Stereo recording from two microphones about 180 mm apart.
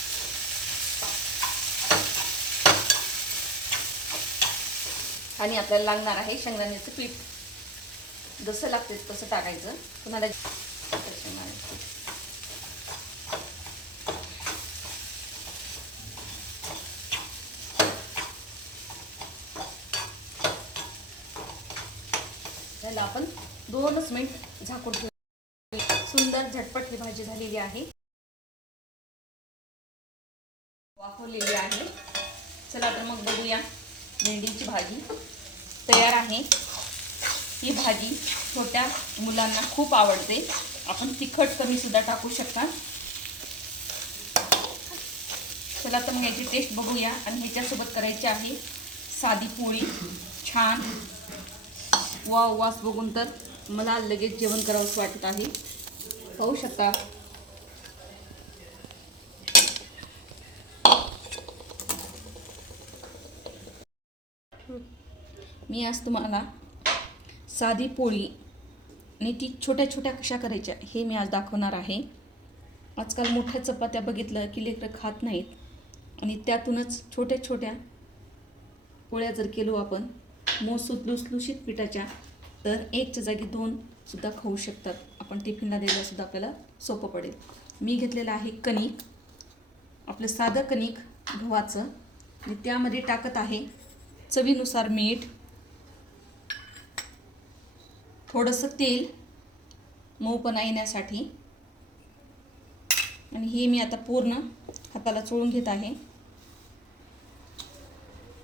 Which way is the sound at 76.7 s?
45° left (ahead or behind).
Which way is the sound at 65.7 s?
30° left (ahead or behind).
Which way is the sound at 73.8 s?
40° left (ahead or behind).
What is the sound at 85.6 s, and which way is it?
A woman's voice, 40° left (ahead or behind).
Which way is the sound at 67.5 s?
40° left (ahead or behind).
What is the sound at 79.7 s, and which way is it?
A woman's voice, 35° left (ahead or behind).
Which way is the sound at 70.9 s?
35° left (ahead or behind).